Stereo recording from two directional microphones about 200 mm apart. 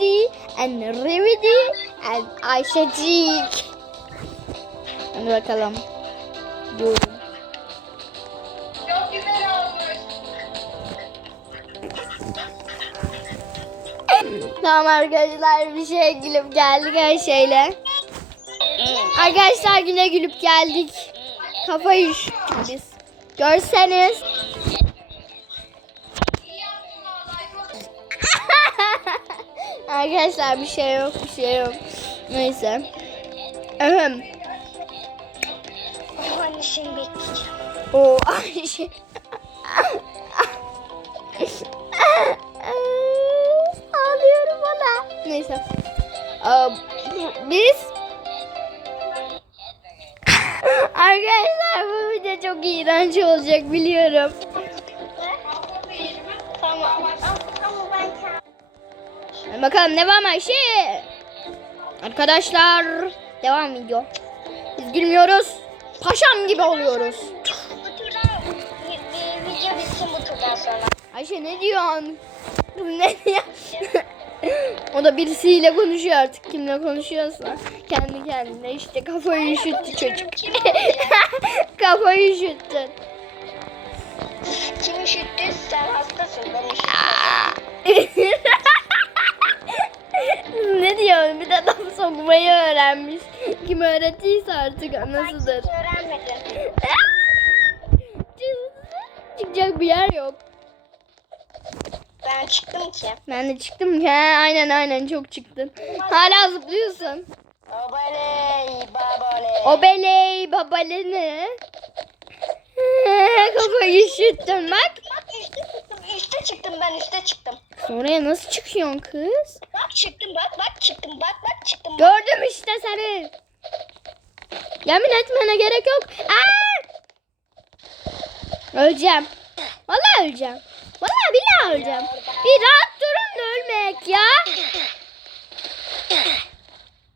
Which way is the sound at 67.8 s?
35° left (ahead or behind).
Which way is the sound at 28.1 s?
5° right (ahead or behind).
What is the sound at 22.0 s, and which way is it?
Children playing, 40° left (ahead or behind).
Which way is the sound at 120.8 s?
35° left (ahead or behind).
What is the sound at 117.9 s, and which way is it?
A woman's voice, centre (ahead or behind).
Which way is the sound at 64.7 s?
Centre (ahead or behind).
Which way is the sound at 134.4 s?
50° right (ahead or behind).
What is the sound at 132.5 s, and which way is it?
Children playing, 5° right (ahead or behind).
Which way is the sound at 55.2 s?
35° left (ahead or behind).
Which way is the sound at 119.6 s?
35° left (ahead or behind).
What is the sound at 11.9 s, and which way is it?
Music, 40° left (ahead or behind).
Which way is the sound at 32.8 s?
40° left (ahead or behind).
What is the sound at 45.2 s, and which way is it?
Music, centre (ahead or behind).